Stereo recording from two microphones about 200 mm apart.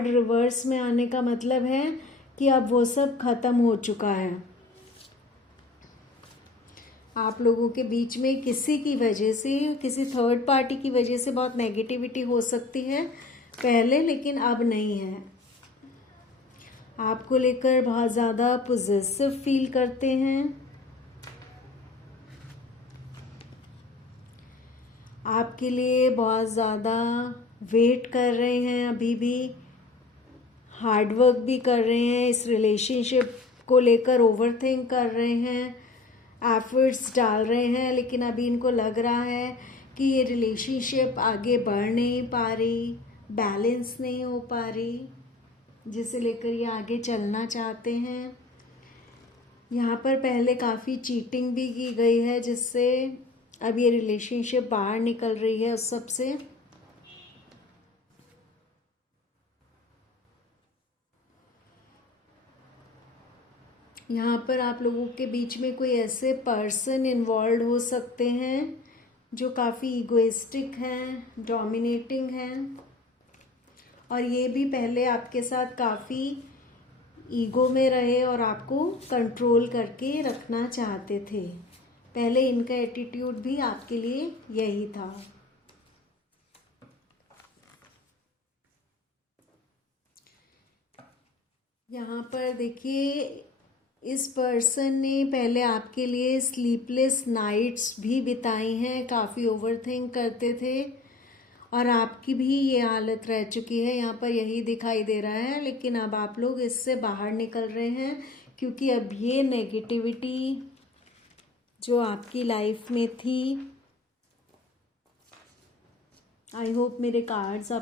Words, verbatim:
Reverse में आने का मतलब है कि अब वो सब खत्म हो चुका है। आप लोगों के बीच में किसी की वजह से, किसी थर्ड पार्टी की वजह से बहुत नेगेटिविटी हो सकती है पहले, लेकिन अब नहीं है। आपको लेकर बहुत ज़्यादा पॉजिटिव फील करते हैं। आपके लिए बहुत ज़्यादा वेट कर रहे हैं, अभी भी हार्ड वर्क भी कर रहे हैं, इस रिलेशनशिप को लेकर ओवर थिंक कर रहे हैं, एफर्ट्स डाल रहे हैं, लेकिन अभी इनको लग रहा है कि ये रिलेशनशिप आगे बढ़ नहीं पा रही, बैलेंस नहीं हो पा रही, जिसे लेकर ये आगे चलना चाहते हैं। यहाँ पर पहले काफ़ी चीटिंग भी की गई है, जिससे अब ये रिलेशनशिप बाहर निकल रही है उस सब से। यहाँ पर आप लोगों के बीच में कोई ऐसे पर्सन इन्वॉल्व हो सकते हैं जो काफ़ी ईगोइस्टिक हैं, डोमिनेटिंग हैं, और ये भी पहले आपके साथ काफ़ी ईगो में रहे और आपको कंट्रोल करके रखना चाहते थे। पहले इनका एटीट्यूड भी आपके लिए यही था। यहाँ पर देखिए, इस पर्सन ने पहले आपके लिए स्लीपलेस नाइट्स भी बिताई हैं, काफ़ी ओवरथिंक करते थे, और आपकी भी ये हालत रह चुकी है। यहाँ पर यही दिखाई दे रहा है, लेकिन अब आप लोग इससे बाहर निकल रहे हैं, क्योंकि अब ये नेगेटिविटी जो आपकी लाइफ में थी, आई होप मेरे कार्ड्स आप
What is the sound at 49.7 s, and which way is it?
A woman's voice, 45° left (ahead or behind).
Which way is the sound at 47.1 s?
35° left (ahead or behind).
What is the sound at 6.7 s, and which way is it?
A woman's voice, 45° left (ahead or behind).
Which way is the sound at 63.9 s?
50° left (ahead or behind).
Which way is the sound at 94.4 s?
45° left (ahead or behind).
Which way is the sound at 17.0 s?
40° left (ahead or behind).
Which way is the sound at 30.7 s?
35° left (ahead or behind).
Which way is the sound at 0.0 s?
35° left (ahead or behind).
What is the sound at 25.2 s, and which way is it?
A woman's voice, 45° left (ahead or behind).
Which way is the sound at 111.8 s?
25° left (ahead or behind).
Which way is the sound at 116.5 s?
35° left (ahead or behind).